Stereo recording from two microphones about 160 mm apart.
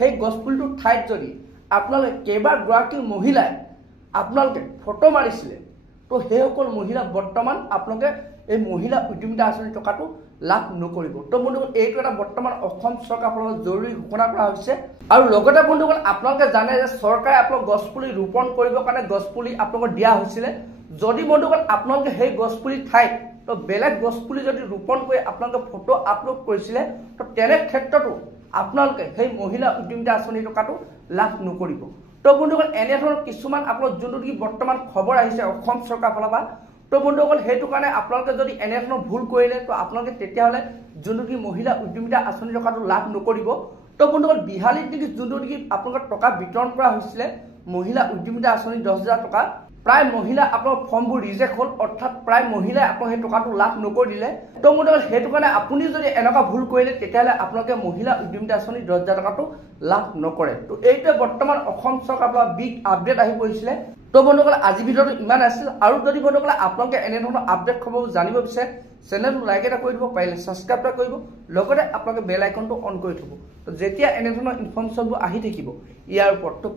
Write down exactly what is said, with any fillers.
সেই গছপুলিটোৰ ঠাইত যদি আপোনালোকে কেইবাগৰাকী মহিলাই আপোনালোকে ফটো মাৰিছিলে তো সেইসকল মহিলা বৰ্তমান আপোনালোকে এই মহিলা উদ্যমিতা আঁচনি টকাটো লাভ নকৰিব। তো বন্ধুসকল এইটো এটা বৰ্তমান অসম চৰকাৰৰ ফালৰ জৰুৰী ঘোষণা কৰা হৈছে। আৰু লগতে বন্ধুসকল আপোনালোকে জানে যে চৰকাৰে আপোনালোক গছপুলি ৰোপণ কৰিবৰ কাৰণে গছপুলি আপোনালোকক দিয়া হৈছিলে। যদি বন্ধুসকল আপোনালোকে সেই গছপুলি ঠাইত তো বেলেগ গছপুলি যদি ৰোপণ কৰি আপোনালোকে ফটো আপলোড কৰিছিলে তো তেনে ক্ষেত্ৰতো আপোনালোকে সেই মহিলা উদ্যমিতা আঁচনি টকাটো লাভ নকৰিব। তো বন্ধুসকল এনেধৰণৰ কিছুমান আপোনালোক যোনটো কি বৰ্তমান খবৰ আহিছে অসম চৰকাৰৰ ফালৰ পৰা, তো বন্ধুসকল সেইটো কাৰণে আপোনালোকে যদি এনেধৰণৰ ভুল কৰিলে তো আপোনালোকে তেতিয়াহ'লে যোনটো কি মহিলা উদ্যমিতা আঁচনি টকাটো লাভ নকৰিব। তো বন্ধুসকল বিহালীত নেকি যোনটো নেকি আপোনালোকৰ টকা বিতৰণ কৰা হৈছিলে মহিলা উদ্যমিতা আঁচনি দহ হাজাৰ টকা, প্ৰায় মহিলা আপোনাৰ ফৰ্মবোৰ ৰিজেক্ট হ'ল, অৰ্থাৎ প্ৰায় মহিলাই আপোনাক সেই টকাটো লাভ নকৰিলে। তো বন্ধুসকল সেইটো কাৰণে আপুনি যদি এনেকুৱা ভুল কৰিলে তেতিয়াহ'লে আপোনালোকে মহিলা উদ্যমিতা আঁচনি দহ হাজাৰ টকাটো লাভ নকৰে। তো এইটোৱে বৰ্তমান অসম চৰকাৰৰ পৰা বিগ আপডেট আহি পৰিছিলে। তো বন্ধুসকল আজি ভিডিঅ'টো ইমান আছিল। আৰু যদি বন্ধুসকলে আপোনালোকে এনেধৰণৰ আপডেট খবৰ জানিব বিচাৰে চেনেলটো লাইক এটা কৰি দিব, পাৰিলে ছাবস্ক্ৰাইব এটা কৰিব, লগতে আপোনালোকে বেল আইকনটো অন কৰি থ'ব। তো যেতিয়া এনেধৰণৰ ইনফৰ্মেশ্যনবোৰ আহি থাকিব ইয়াৰ ওপৰত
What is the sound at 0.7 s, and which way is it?
Speech, 25° right (ahead or behind).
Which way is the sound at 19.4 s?
15° right (ahead or behind).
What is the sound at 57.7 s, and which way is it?
A man's voice, 15° right (ahead or behind).